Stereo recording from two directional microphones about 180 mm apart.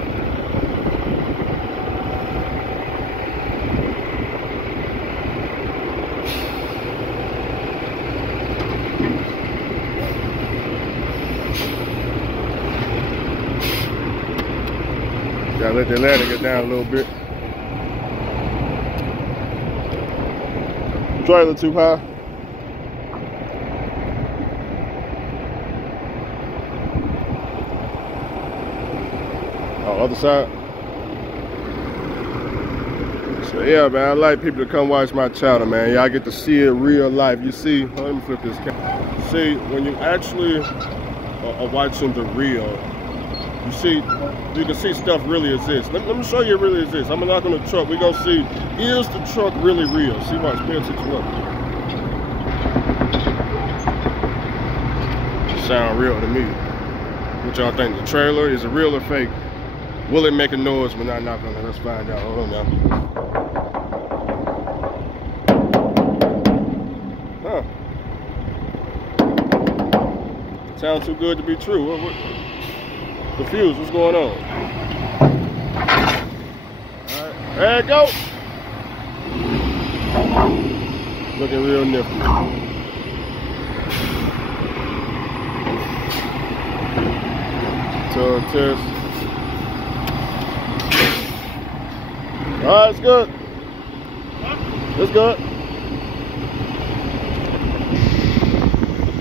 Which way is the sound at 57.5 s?
Centre (ahead or behind).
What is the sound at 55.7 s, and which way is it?
Speech, 5° right (ahead or behind).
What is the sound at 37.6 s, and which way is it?
Speech, 5° left (ahead or behind).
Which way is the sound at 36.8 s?
20° left (ahead or behind).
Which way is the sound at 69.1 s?
30° right (ahead or behind).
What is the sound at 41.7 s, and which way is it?
Speech, 10° left (ahead or behind).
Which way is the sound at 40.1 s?
10° left (ahead or behind).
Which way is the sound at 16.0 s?
15° right (ahead or behind).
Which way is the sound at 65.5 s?
15° right (ahead or behind).